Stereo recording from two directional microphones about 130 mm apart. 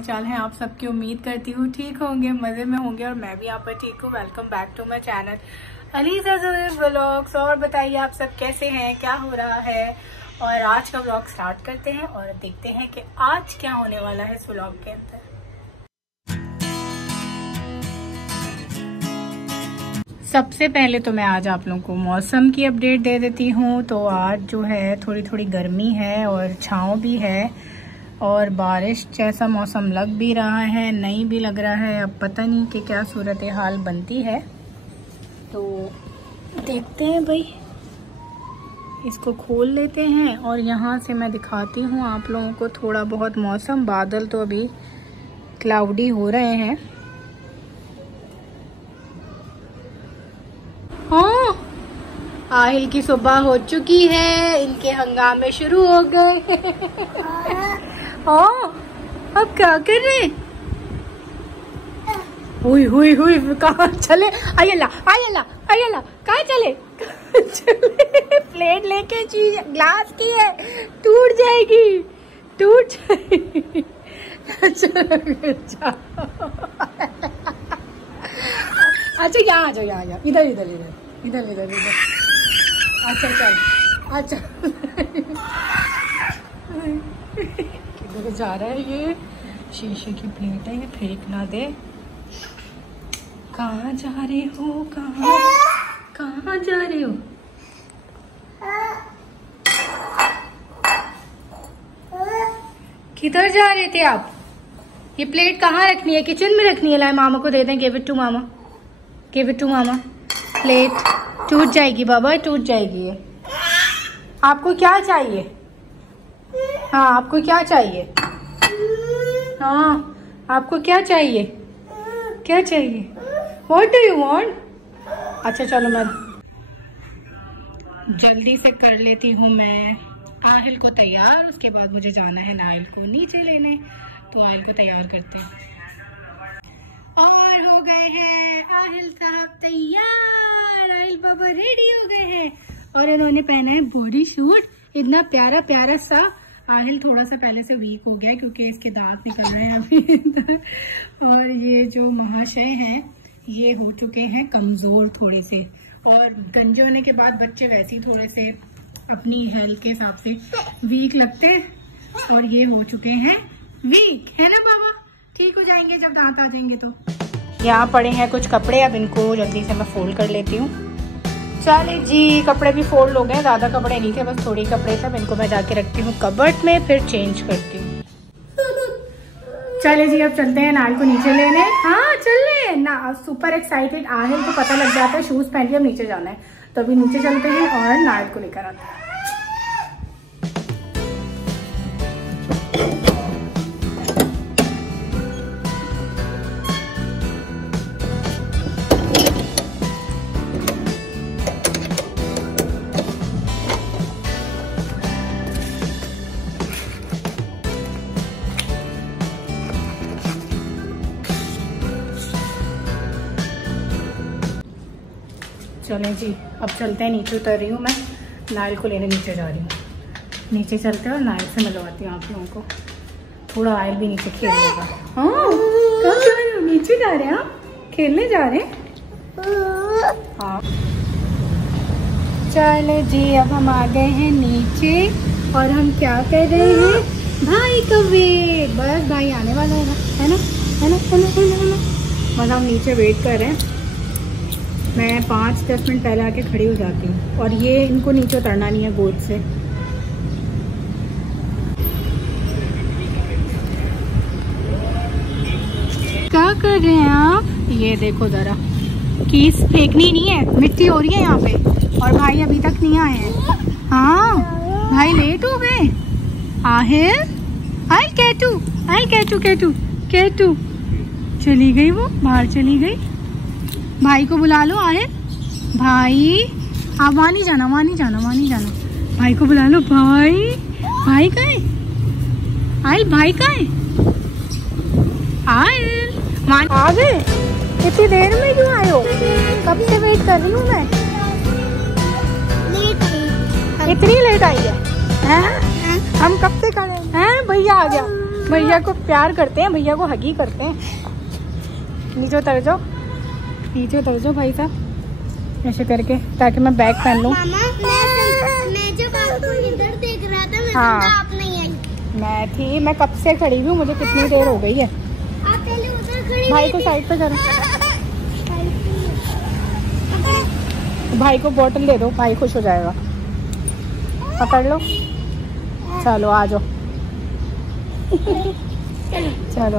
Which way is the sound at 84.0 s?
35° right (ahead or behind).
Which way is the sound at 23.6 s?
15° right (ahead or behind).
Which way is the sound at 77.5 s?
40° right (ahead or behind).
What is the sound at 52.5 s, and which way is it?
A woman's voice, centre (ahead or behind).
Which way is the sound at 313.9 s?
20° right (ahead or behind).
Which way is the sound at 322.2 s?
35° right (ahead or behind).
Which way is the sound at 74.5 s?
25° right (ahead or behind).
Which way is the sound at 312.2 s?
10° right (ahead or behind).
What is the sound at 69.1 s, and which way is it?
Speech, 25° right (ahead or behind).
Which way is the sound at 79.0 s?
30° right (ahead or behind).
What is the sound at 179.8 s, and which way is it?
A woman's voice, 10° right (ahead or behind).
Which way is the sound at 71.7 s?
Centre (ahead or behind).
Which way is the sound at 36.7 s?
40° right (ahead or behind).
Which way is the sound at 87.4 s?
20° right (ahead or behind).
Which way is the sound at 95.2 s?
20° right (ahead or behind).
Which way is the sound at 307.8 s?
25° right (ahead or behind).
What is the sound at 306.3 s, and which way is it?
Speech, 5° left (ahead or behind).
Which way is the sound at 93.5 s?
Centre (ahead or behind).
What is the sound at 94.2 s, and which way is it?
Music, 5° right (ahead or behind).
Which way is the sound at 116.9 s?
15° right (ahead or behind).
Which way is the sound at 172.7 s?
5° left (ahead or behind).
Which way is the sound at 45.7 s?
25° right (ahead or behind).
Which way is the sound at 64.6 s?
15° right (ahead or behind).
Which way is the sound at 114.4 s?
10° right (ahead or behind).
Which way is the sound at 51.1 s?
5° left (ahead or behind).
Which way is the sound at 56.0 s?
25° left (ahead or behind).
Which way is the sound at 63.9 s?
30° right (ahead or behind).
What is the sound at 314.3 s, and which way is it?
Speech, 30° right (ahead or behind).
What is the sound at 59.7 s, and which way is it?
A woman's voice, centre (ahead or behind).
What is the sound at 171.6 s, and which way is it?
Speech, 15° right (ahead or behind).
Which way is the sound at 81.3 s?
30° right (ahead or behind).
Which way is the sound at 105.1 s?
5° right (ahead or behind).